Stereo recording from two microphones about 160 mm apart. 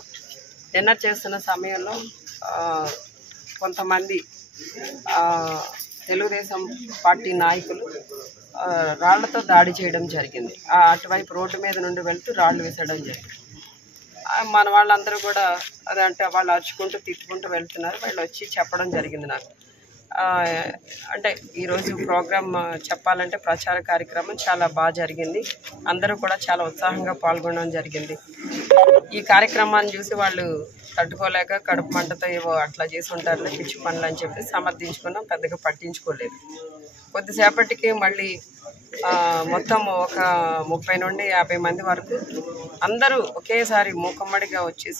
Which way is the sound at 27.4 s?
15° left (ahead or behind).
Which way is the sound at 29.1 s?
Centre (ahead or behind).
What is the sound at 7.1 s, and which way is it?
Speech, 30° left (ahead or behind).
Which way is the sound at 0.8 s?
25° left (ahead or behind).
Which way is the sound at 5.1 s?
25° left (ahead or behind).